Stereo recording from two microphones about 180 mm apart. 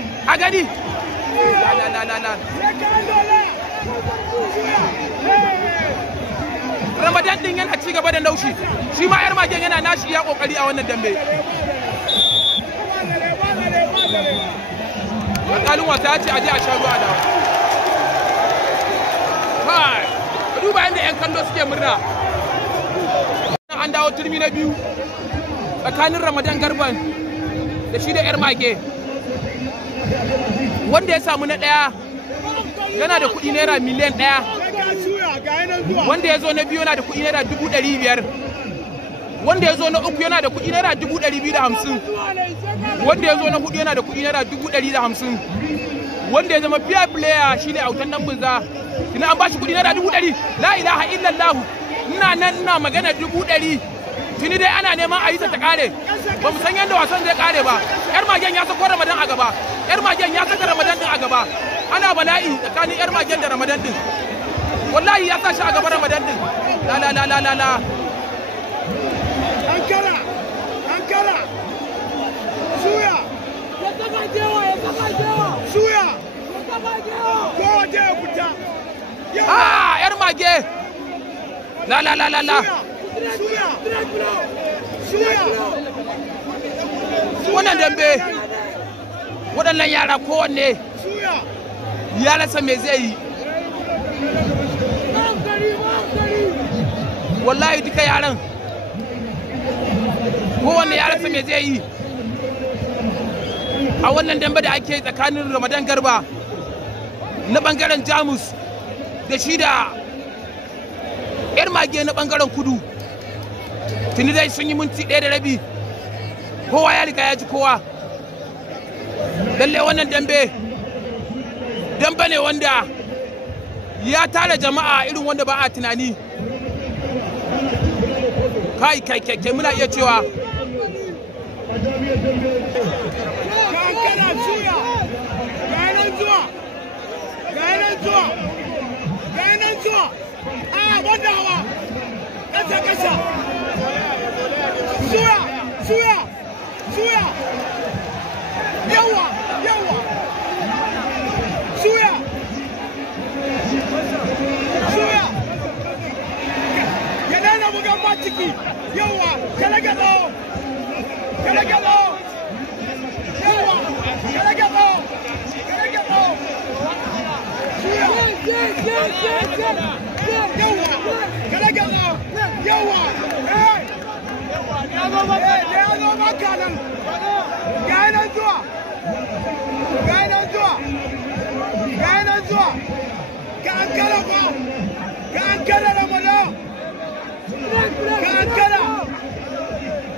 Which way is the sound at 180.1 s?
65° right (ahead or behind).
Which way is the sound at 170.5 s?
60° right (ahead or behind).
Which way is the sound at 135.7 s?
60° right (ahead or behind).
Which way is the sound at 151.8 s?
60° right (ahead or behind).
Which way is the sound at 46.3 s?
10° left (ahead or behind).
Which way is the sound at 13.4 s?
65° right (ahead or behind).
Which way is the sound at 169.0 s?
40° right (ahead or behind).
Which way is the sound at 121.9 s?
Centre (ahead or behind).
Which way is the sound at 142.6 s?
55° right (ahead or behind).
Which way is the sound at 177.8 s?
65° right (ahead or behind).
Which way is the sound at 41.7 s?
25° right (ahead or behind).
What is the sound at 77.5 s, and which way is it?
Speech, 65° right (ahead or behind).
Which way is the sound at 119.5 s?
5° left (ahead or behind).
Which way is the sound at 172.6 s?
60° right (ahead or behind).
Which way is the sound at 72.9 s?
60° right (ahead or behind).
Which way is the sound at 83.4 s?
70° right (ahead or behind).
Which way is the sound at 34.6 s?
55° right (ahead or behind).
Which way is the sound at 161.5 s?
40° right (ahead or behind).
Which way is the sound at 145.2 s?
60° right (ahead or behind).